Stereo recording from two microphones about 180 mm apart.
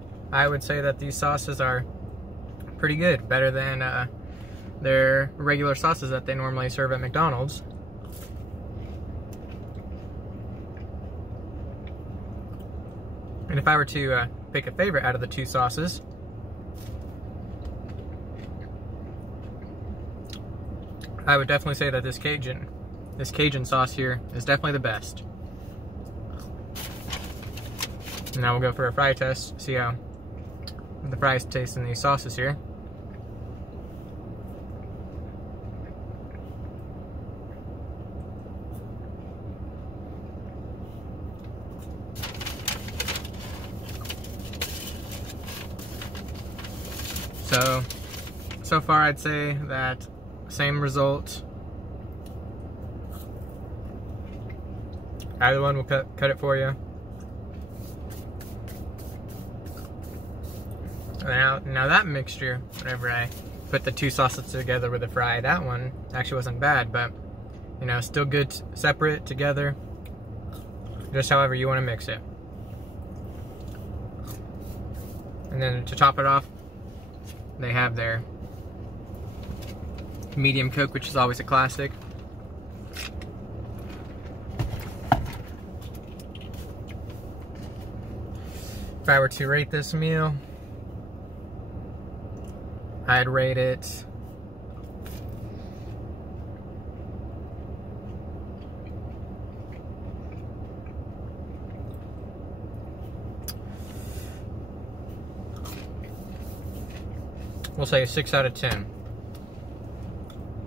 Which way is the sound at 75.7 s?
10° right (ahead or behind).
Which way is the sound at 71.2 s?
10° right (ahead or behind).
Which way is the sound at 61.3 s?
15° right (ahead or behind).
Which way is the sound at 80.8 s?
5° left (ahead or behind).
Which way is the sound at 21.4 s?
10° right (ahead or behind).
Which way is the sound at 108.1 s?
5° right (ahead or behind).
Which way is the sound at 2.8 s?
10° right (ahead or behind).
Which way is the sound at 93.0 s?
10° right (ahead or behind).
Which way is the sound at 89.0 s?
15° right (ahead or behind).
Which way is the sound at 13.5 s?
10° right (ahead or behind).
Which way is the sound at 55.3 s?
10° right (ahead or behind).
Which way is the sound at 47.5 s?
5° right (ahead or behind).